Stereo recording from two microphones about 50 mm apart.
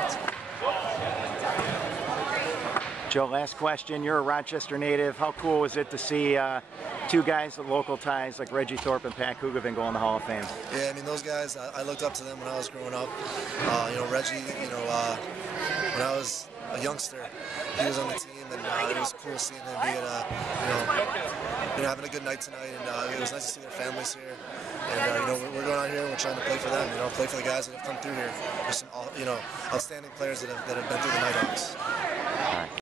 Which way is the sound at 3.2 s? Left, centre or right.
Centre.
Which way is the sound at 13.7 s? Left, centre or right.
Centre.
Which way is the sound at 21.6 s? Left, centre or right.
Centre.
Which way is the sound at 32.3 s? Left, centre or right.
Centre.